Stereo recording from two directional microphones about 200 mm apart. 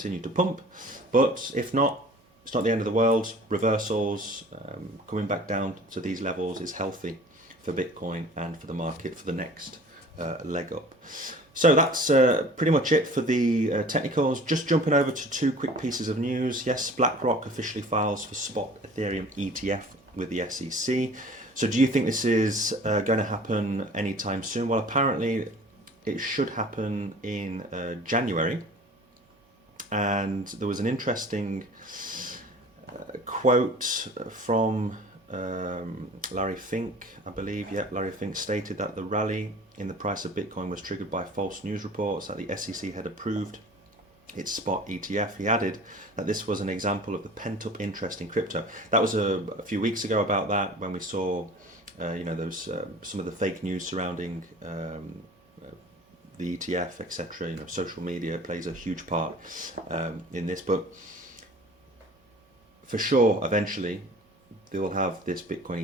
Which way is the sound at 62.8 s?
45° right (ahead or behind).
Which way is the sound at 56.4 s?
40° right (ahead or behind).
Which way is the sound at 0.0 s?
40° right (ahead or behind).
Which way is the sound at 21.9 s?
40° right (ahead or behind).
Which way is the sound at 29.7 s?
40° right (ahead or behind).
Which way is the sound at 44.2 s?
40° right (ahead or behind).